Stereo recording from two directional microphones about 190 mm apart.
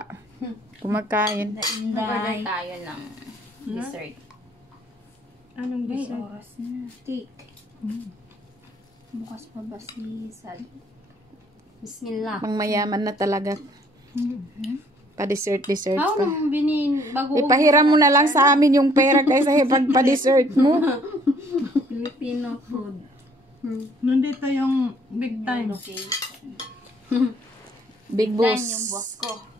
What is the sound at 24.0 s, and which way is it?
A woman's voice, 10° right (ahead or behind).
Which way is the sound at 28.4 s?
10° right (ahead or behind).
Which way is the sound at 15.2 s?
15° right (ahead or behind).